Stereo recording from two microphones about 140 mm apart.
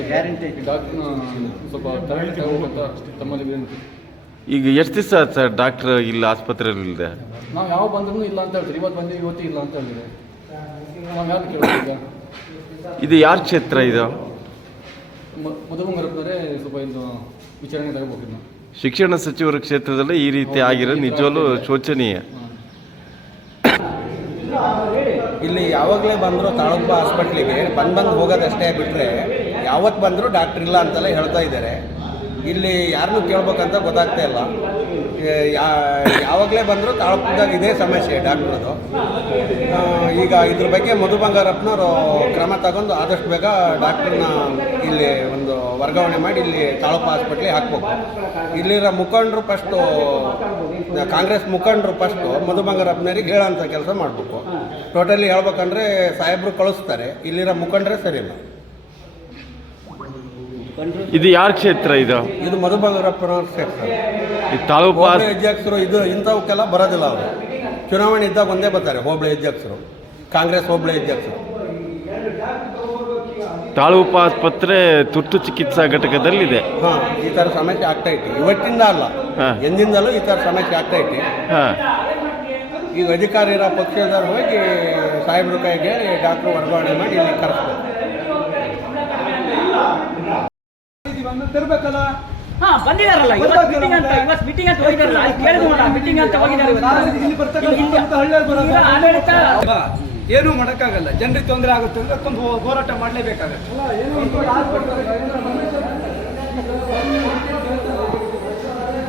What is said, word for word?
Guarantee doctor ಸ್ವಲ್ಪ correct ಹೋಗುತ್ತಾ ತಮ್ಮಲ್ಲಿ ವಿನಂತಿ. ಈಗ ಎಷ್ಟು ದಿವಸ ಆಯ್ತು ಸರ್ ಡಾಕ್ಟ್ರ್ ಇಲ್ಲ ಆಸ್ಪತ್ರೆಯಲ್ಲಿ ಇಲ್ಲದೆ? ನಾವು ಯಾವ ಬಂದ್ರೂ ಇಲ್ಲ ಅಂತ ಹೇಳ್ತೀವಿ. ಇವತ್ತು ಬಂದೀವಿ, ಇವತ್ತು ಇಲ್ಲ ಅಂತ ಹೇಳಿದ್ರೆ ನಾವು ಯಾರು ಕೇಳೋದು? ಇದು ಯಾರ ಕ್ಷೇತ್ರ ಇದು? ಮುದುಗುಂಗರಪ್ಪನವರೇ ಸ್ವಲ್ಪ ಇದು ವಿಚಾರಣೆ ತಗೋಬೇಕು. ಶಿಕ್ಷಣ ಸಚಿವರ ಕ್ಷೇತ್ರದಲ್ಲಿ ಈ ರೀತಿ ಆಗಿರೋದು ನಿಜವಲ್ಲೂ ಶೋಚನೀಯ. ಇಲ್ಲಿ ಯಾವಾಗಲೇ ಬಂದರೂ ತಾಳಗುಪ್ಪ ಹಾಸ್ಪಿಟ್ಲಿಗೆ ಬಂದು ಬಂದು ಹೋಗೋದಷ್ಟೇ ಬಿಟ್ಟರೆ ಯಾವತ್ತು ಬಂದರೂ ಡಾಕ್ಟ್ರ್ ಇಲ್ಲ ಅಂತೆಲ್ಲ ಹೇಳ್ತಾ ಇದ್ದಾರೆ. ಇಲ್ಲಿ ಯಾರನ್ನೂ ಕೇಳ್ಬೇಕಂತ ಗೊತ್ತಾಗ್ತಾ ಇಲ್ಲ. ಯಾವಾಗಲೇ ಬಂದರೂ ತಾಳಗುಪ್ಪದಾಗ ಇದೇ ಸಮಸ್ಯೆ ಡಾಕ್ಟ್ರದು. ಈಗ ಇದ್ರ ಬಗ್ಗೆ ಮಧು ಬಂಗಾರಪ್ಪನವರು ಕ್ರಮ ತಗೊಂಡು ಆದಷ್ಟು ಬೇಗ ಡಾಕ್ಟ್ರನ್ನ ಇಲ್ಲಿ ಒಂದು ವರ್ಗಾವಣೆ ಮಾಡಿ ಇಲ್ಲಿ ತಾಳಗುಪ್ಪ ಹಾಸ್ಪಿಟ್ಲಿಗೆ ಹಾಕ್ಬೇಕು. ಇಲ್ಲಿರೋ ಮುಖಂಡರು ಫಸ್ಟು ಕಾಂಗ್ರೆಸ್ ಮುಖಂಡರು ಫಸ್ಟು ಮಧು ಬಂಗಾರಪ್ಪನವ್ರಿಗೆ ಹೇಳೋಂಥ ಕೆಲಸ ಮಾಡಬೇಕು. ಟೋಟಲಿ ಹೇಳ್ಬೇಕಂದ್ರೆ ಸಾಹೇಬರು ಕಳಿಸ್ತಾರೆ, ಇಲ್ಲಿರೋ ಮುಖಂಡರೇ ಸರಿ ಇಲ್ಲ. ಇದು ಯಾರ ಕ್ಷೇತ್ರ? ಇದು ಇದು ಮಧು ಬಂಗಾರಪ್ಪನವ್ರ ಕ್ಷೇತ್ರ. ತಾಲೂಕು ಅಧ್ಯಕ್ಷರು ಇದು ಇಂಥವಕ್ಕೆಲ್ಲ ಬರೋದಿಲ್ಲ. ಅವರು ಚುನಾವಣೆ ಇದ್ದಾಗ ಒಂದೇ ಬರ್ತಾರೆ ಹೋಬಳಿ ಅಧ್ಯಕ್ಷರು, ಕಾಂಗ್ರೆಸ್ ಹೋಬಳಿ ಅಧ್ಯಕ್ಷರು. ತಾಲೂಕು ಆಸ್ಪತ್ರೆ ತುರ್ತು ಚಿಕಿತ್ಸಾ ಘಟಕದಲ್ಲಿದೆ. ಹಾಂ, ಈ ಥರ ಸಮಸ್ಯೆ ಆಗ್ತಾ ಇತ್ತು. ಇವತ್ತಿಂದ ಅಲ್ಲ, ಎಂದಿಂದಲೂ ಈ ಥರ ಸಮಸ್ಯೆ ಆಗ್ತಾ ಇತ್ತು. ಹಾಂ, ಈಗ ಅಧಿಕಾರಿ ಇರೋ ಪಕ್ಷದವ್ರು ಹೋಗಿ ಸಾಹೇಬ್ರ ಕೈಗೆ ಡಾಕ್ಟ್ರು ವರ್ಗಾವಣೆ ಮಾಡಿ ಇಲ್ಲಿ ಕರೆಸ್ಬೇಕು. ತರಬೇಕಲ್ಲ. ಹಾ, ಬಂದಿದಾರಲ್ಲ ಇವತ್ತು ಮೀಟಿಂಗ್ ಅಂತ, ಇವತ್ತು ಮೀಟಿಂಗ್ ಅಂತ ಹೋಗಿದಾರಲ್ಲ, ಅಲ್ಲಿ ಕೇಳಿದ್ವಿ ಮೀಟಿಂಗ್ ಅಂತ ಹೋಗಿದ್ದಾರೆ. ಇಲ್ಲಿ ಬರ್ತಕ್ಕಂಥ ಹಳ್ಳಿಯಲ್ಲಿ ಆಡಳಿತ ಏನೂ ಮಾಡೋಕ್ಕಾಗಲ್ಲ. ಜನರಿಗೆ ತೊಂದರೆ ಆಗುತ್ತೆ ಅಂದ್ರೆ ಅದಕ್ಕೊಂದು ಹೋರಾಟ ಮಾಡಲೇಬೇಕಾಗತ್ತೆ.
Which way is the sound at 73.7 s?
Centre (ahead or behind).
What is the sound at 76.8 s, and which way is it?
A man's voice, 20° left (ahead or behind).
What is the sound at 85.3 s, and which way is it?
A man's voice, 25° left (ahead or behind).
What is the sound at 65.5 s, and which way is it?
A man's voice, 25° left (ahead or behind).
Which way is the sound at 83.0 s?
25° left (ahead or behind).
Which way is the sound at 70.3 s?
25° left (ahead or behind).